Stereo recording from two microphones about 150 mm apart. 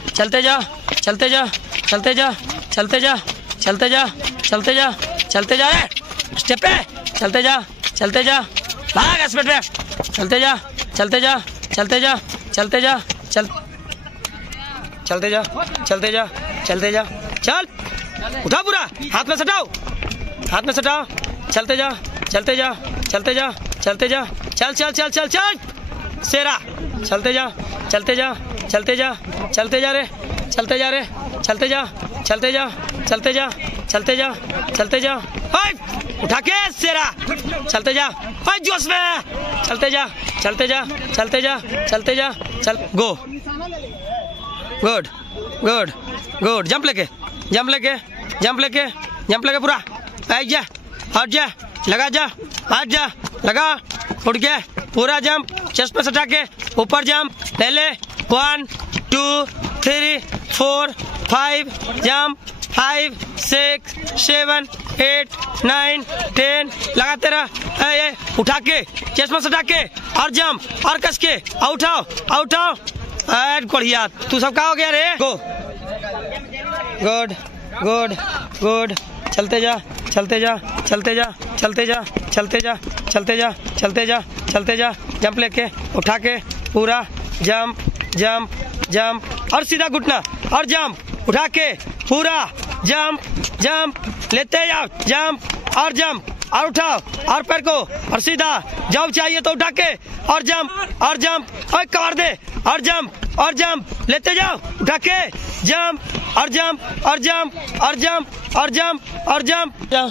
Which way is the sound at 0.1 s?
5° right (ahead or behind).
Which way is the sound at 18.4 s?
5° right (ahead or behind).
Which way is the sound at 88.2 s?
10° right (ahead or behind).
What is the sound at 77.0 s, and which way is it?
Speech, 5° right (ahead or behind).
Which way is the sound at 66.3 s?
10° right (ahead or behind).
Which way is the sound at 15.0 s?
5° right (ahead or behind).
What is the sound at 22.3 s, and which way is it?
A man's voice, 5° right (ahead or behind).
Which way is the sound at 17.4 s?
5° right (ahead or behind).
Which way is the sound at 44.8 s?
Centre (ahead or behind).